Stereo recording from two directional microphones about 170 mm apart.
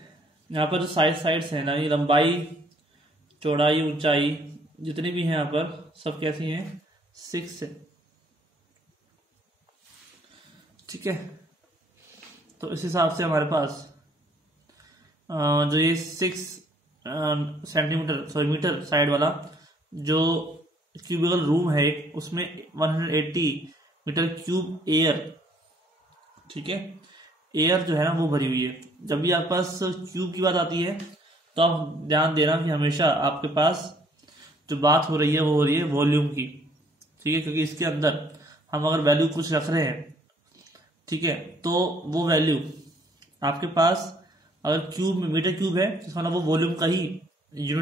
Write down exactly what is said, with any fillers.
यहाँ पर जो साइड साइड्स है ना, ये लंबाई, चौड़ाई, ऊंचाई जितनी भी है यहाँ पर सब कैसी हैं, सिक्स है। ठीक है, तो इस हिसाब से हमारे पास जो ये six centimetre sorry metre side वाला जो क्यूबिकल रूम है उसमें one hundred eighty metre cube air, ठीक है, एयर जो है ना वो भरी हुई है। जब भी आपके पास क्यूब की बात आती है तो आप ध्यान देना कि हमेशा आपके पास जो बात हो रही है वो हो रही है वॉल्यूम की, ठीक है, क्योंकि इसके अंदर हम अगर वैल्यू कुछ रख रहे हैं, ठीक है, तो वो वैल्यू आपके पास अगर क्यूब में मीटर क्यूब है तो वो वॉल्यूम का ही यूनिट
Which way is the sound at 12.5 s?
15° right (ahead or behind).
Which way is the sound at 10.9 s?
15° right (ahead or behind).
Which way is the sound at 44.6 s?
20° right (ahead or behind).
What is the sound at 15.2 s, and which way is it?
Speech, 20° right (ahead or behind).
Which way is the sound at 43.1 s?
25° right (ahead or behind).